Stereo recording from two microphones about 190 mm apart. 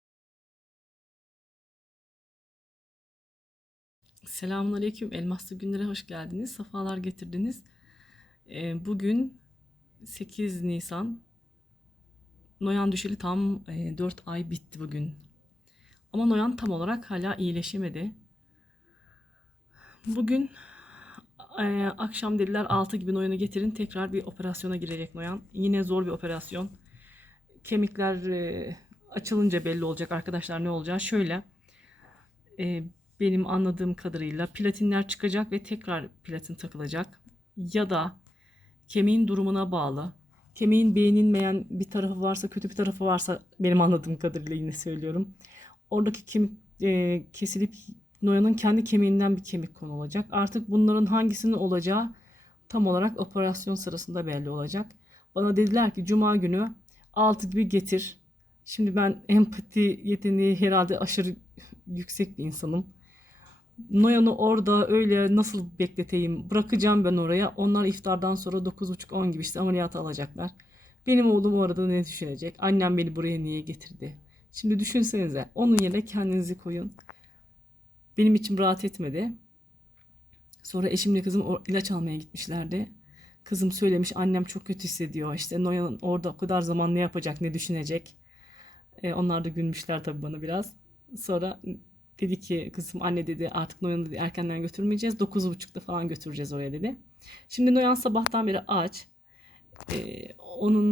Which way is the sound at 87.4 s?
45° right (ahead or behind).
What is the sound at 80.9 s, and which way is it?
Speech, 20° right (ahead or behind).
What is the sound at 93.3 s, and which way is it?
Speech, 55° right (ahead or behind).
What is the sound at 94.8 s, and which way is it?
Speech, 20° right (ahead or behind).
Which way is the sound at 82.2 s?
20° right (ahead or behind).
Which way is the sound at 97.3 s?
55° right (ahead or behind).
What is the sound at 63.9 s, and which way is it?
Speech, 10° right (ahead or behind).